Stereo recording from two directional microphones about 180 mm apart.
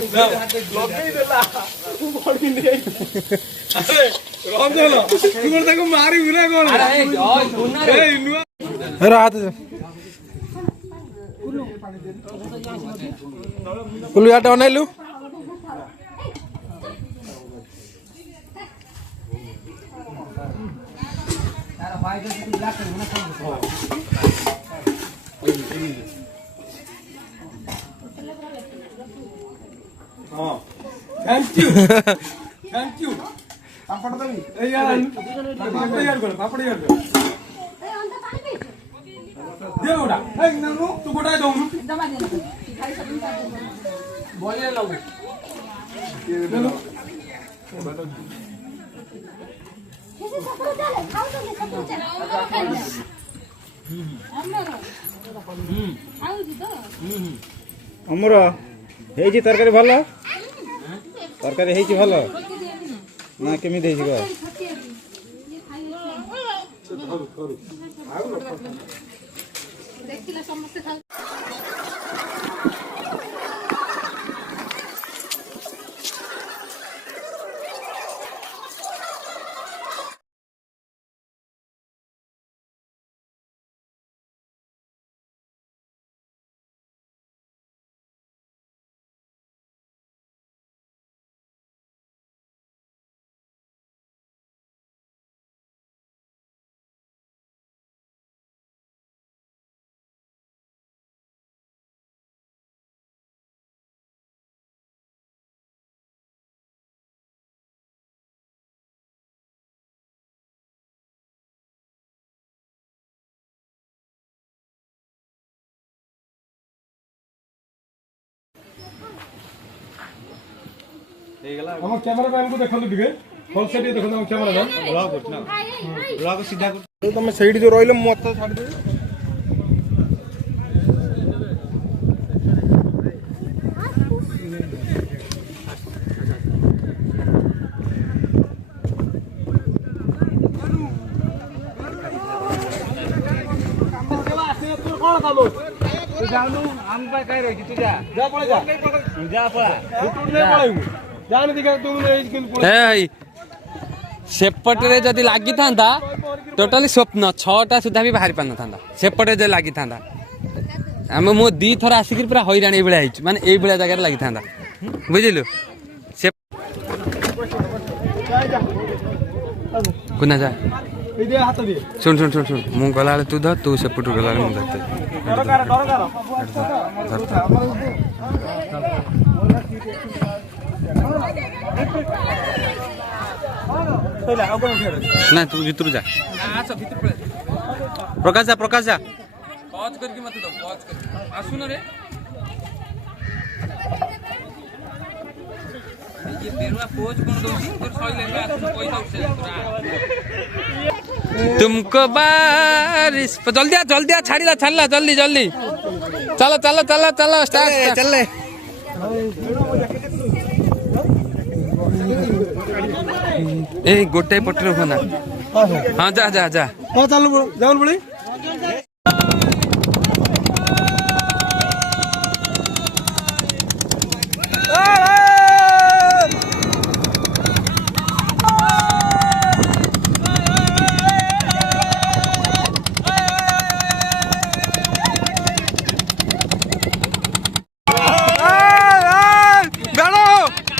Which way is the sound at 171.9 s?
20° right (ahead or behind).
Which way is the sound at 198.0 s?
5° left (ahead or behind).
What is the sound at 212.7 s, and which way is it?
Chatter, 70° right (ahead or behind).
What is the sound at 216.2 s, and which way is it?
Speech, 15° right (ahead or behind).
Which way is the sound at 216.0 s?
5° right (ahead or behind).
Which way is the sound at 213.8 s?
20° right (ahead or behind).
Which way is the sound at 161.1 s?
25° right (ahead or behind).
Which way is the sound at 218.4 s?
60° right (ahead or behind).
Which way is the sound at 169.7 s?
25° right (ahead or behind).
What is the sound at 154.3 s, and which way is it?
Speech, 30° right (ahead or behind).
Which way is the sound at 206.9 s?
20° right (ahead or behind).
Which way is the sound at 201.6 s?
Centre (ahead or behind).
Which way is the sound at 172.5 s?
10° right (ahead or behind).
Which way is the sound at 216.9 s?
60° left (ahead or behind).